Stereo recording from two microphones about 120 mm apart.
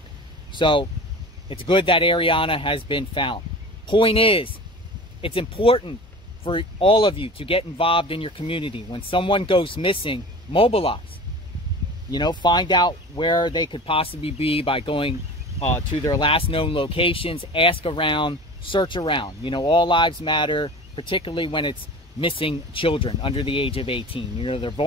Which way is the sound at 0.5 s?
45° left (ahead or behind).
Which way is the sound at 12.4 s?
40° left (ahead or behind).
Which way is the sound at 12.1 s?
35° left (ahead or behind).